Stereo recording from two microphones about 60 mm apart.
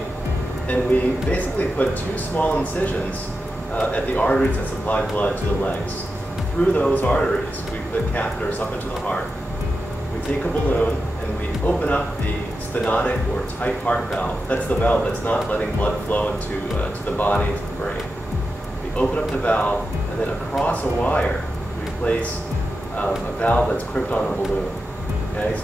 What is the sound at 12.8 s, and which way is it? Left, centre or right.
Speech, left.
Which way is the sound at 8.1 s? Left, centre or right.
Left.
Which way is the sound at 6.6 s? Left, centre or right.
Left.